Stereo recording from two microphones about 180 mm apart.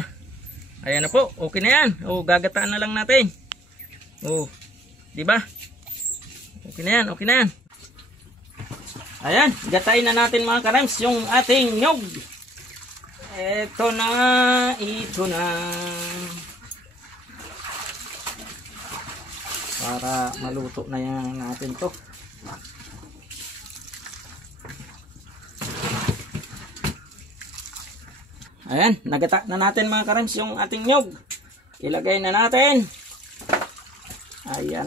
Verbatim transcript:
Ayan na po, okay na yan. O, gagataan na lang natin. O, di ba? Okay na yan, okay na yan. Ayan, gatain na natin mga karams yung ating nyog. Ito na, ito na. Para maluto na yan natin to. Ayan, nagata na natin mga karams yung ating nyog. Ilagay na natin. Ayan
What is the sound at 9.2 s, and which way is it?
Speech, centre (ahead or behind).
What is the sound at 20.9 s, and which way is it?
Speech, 5° right (ahead or behind).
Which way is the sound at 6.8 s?
5° left (ahead or behind).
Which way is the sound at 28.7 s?
35° right (ahead or behind).